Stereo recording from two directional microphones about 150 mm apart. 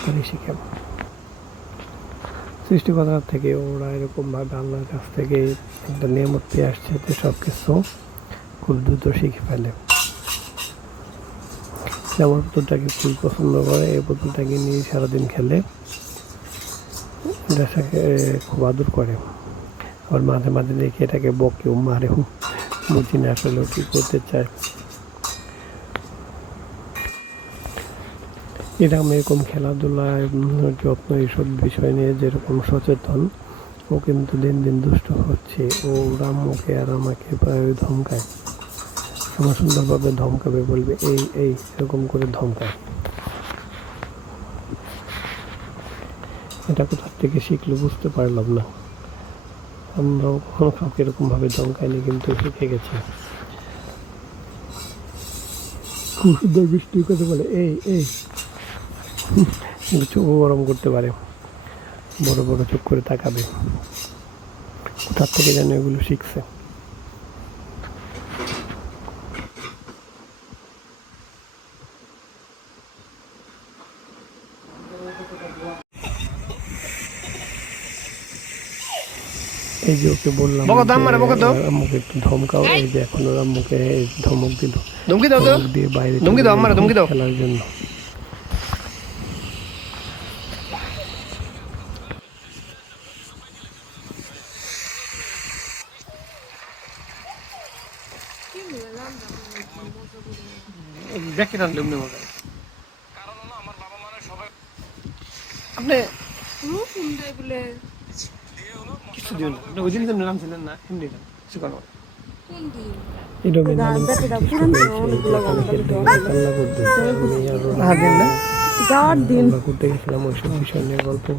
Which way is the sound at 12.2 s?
35° right (ahead or behind).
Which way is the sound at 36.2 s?
35° right (ahead or behind).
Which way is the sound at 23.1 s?
40° right (ahead or behind).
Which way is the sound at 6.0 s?
35° right (ahead or behind).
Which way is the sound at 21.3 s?
50° right (ahead or behind).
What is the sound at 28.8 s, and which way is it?
Speech, 45° right (ahead or behind).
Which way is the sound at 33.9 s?
50° right (ahead or behind).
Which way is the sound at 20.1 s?
40° right (ahead or behind).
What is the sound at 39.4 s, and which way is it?
Speech, 35° right (ahead or behind).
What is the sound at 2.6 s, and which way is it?
Speech, 30° right (ahead or behind).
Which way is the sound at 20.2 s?
40° right (ahead or behind).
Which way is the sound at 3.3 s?
15° right (ahead or behind).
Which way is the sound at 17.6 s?
50° right (ahead or behind).